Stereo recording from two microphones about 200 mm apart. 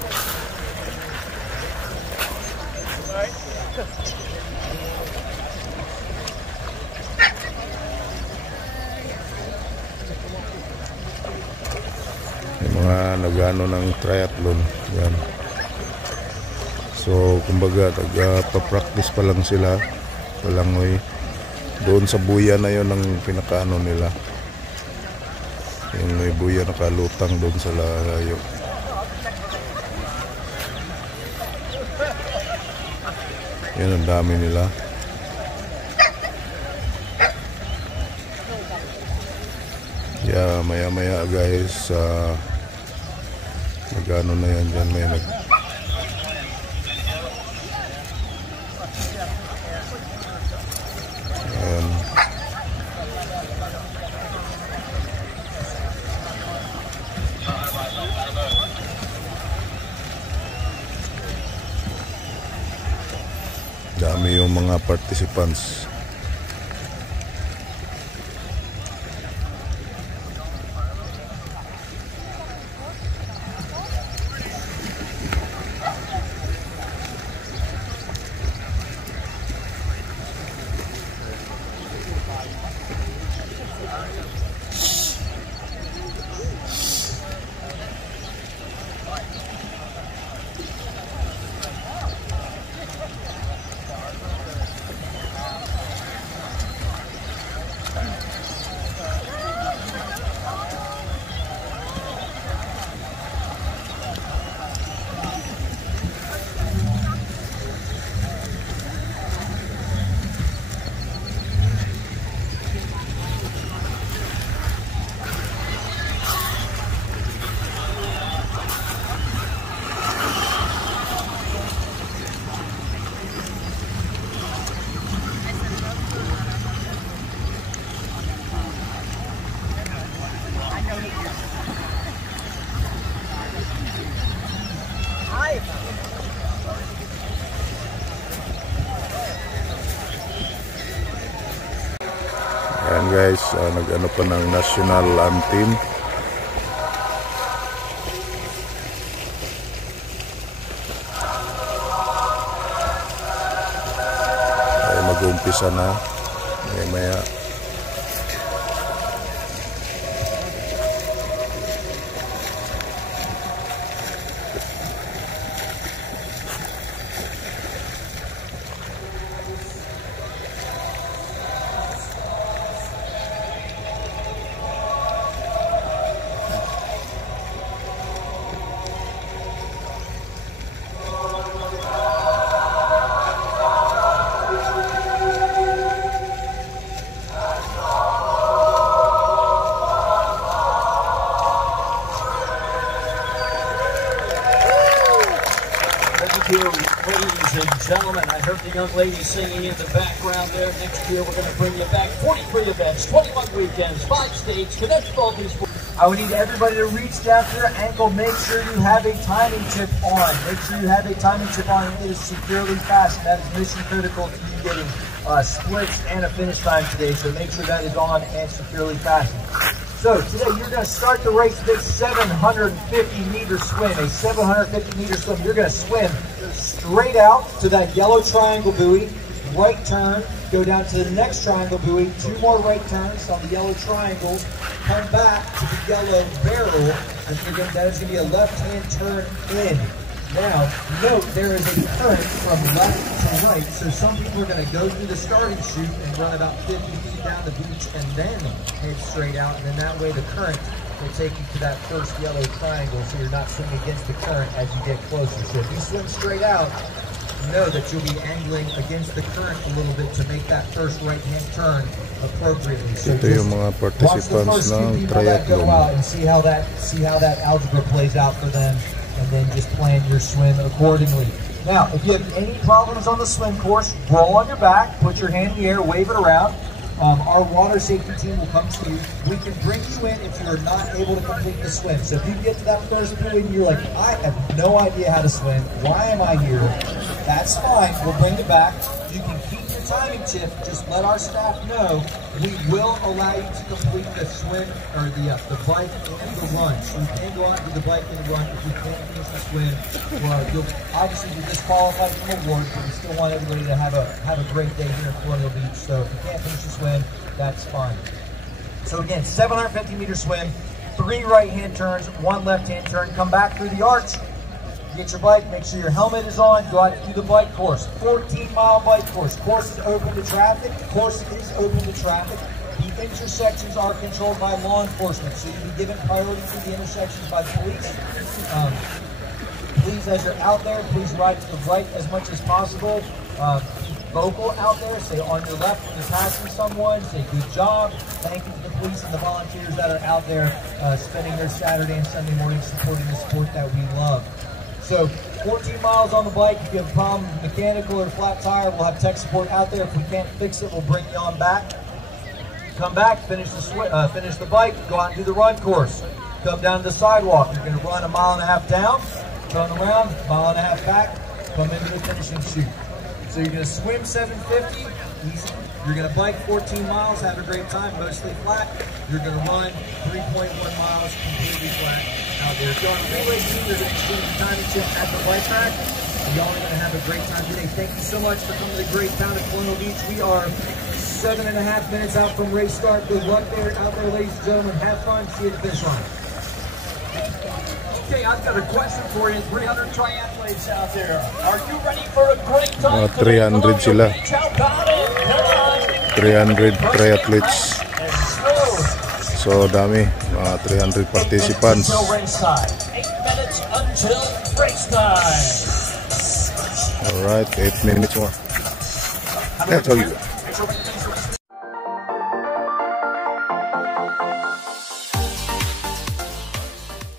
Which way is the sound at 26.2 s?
Centre (ahead or behind).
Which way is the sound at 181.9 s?
25° left (ahead or behind).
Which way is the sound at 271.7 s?
25° left (ahead or behind).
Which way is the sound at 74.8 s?
50° right (ahead or behind).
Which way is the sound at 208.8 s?
15° left (ahead or behind).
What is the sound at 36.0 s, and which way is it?
Vehicle, 45° left (ahead or behind).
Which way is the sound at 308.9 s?
10° left (ahead or behind).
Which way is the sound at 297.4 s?
65° left (ahead or behind).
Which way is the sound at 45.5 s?
25° left (ahead or behind).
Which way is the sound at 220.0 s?
15° left (ahead or behind).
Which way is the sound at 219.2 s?
15° right (ahead or behind).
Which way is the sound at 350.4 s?
25° left (ahead or behind).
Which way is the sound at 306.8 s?
35° left (ahead or behind).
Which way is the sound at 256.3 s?
50° left (ahead or behind).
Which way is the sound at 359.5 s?
35° left (ahead or behind).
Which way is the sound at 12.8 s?
5° right (ahead or behind).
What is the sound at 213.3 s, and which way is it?
A man's voice, 20° left (ahead or behind).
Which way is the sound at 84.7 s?
30° right (ahead or behind).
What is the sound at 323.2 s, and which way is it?
Speech, 30° left (ahead or behind).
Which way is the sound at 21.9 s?
Centre (ahead or behind).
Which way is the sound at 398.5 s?
15° left (ahead or behind).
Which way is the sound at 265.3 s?
50° left (ahead or behind).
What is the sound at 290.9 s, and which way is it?
A man's voice, 50° left (ahead or behind).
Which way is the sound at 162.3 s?
60° right (ahead or behind).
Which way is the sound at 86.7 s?
20° right (ahead or behind).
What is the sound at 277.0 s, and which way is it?
Speech, 40° left (ahead or behind).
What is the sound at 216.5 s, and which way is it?
Speech, 10° left (ahead or behind).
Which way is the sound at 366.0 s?
60° left (ahead or behind).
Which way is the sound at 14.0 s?
5° right (ahead or behind).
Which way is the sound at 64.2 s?
Centre (ahead or behind).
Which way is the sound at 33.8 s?
Centre (ahead or behind).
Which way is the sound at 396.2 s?
Centre (ahead or behind).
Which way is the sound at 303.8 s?
35° left (ahead or behind).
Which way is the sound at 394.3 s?
30° left (ahead or behind).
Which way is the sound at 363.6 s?
50° left (ahead or behind).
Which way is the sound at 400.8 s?
15° left (ahead or behind).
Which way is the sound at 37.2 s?
40° left (ahead or behind).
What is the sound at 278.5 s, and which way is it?
A man's voice, 60° left (ahead or behind).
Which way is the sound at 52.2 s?
50° left (ahead or behind).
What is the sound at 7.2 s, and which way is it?
Dog, 50° left (ahead or behind).